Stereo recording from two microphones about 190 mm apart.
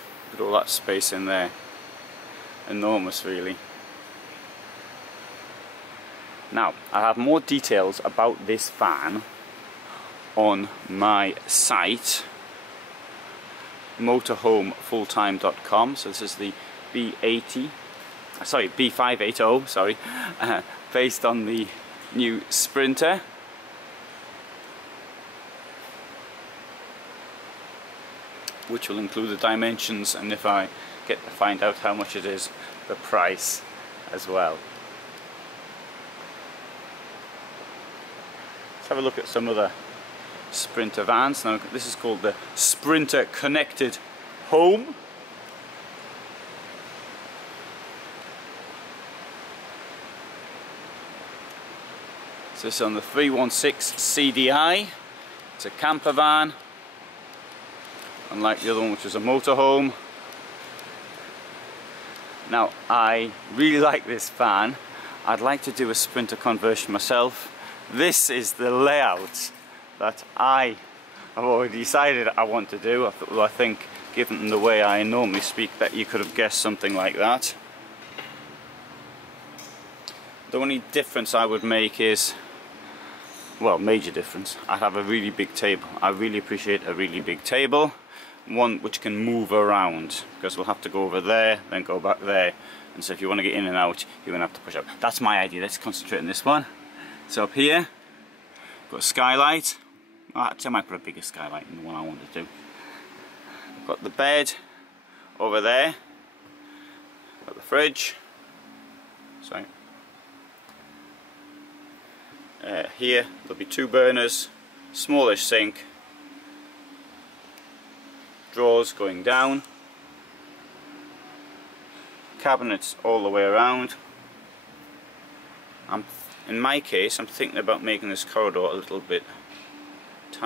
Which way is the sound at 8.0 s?
10° right (ahead or behind).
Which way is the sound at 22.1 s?
Centre (ahead or behind).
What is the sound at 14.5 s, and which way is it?
Speech, 40° right (ahead or behind).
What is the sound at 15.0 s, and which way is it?
Speech, centre (ahead or behind).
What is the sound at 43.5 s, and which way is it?
Speech, centre (ahead or behind).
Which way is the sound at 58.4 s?
5° right (ahead or behind).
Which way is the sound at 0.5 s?
5° right (ahead or behind).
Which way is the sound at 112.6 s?
5° right (ahead or behind).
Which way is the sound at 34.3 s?
10° right (ahead or behind).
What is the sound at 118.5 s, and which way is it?
Speech, 5° right (ahead or behind).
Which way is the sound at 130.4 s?
5° right (ahead or behind).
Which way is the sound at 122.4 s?
5° right (ahead or behind).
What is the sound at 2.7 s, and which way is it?
Speech, 5° right (ahead or behind).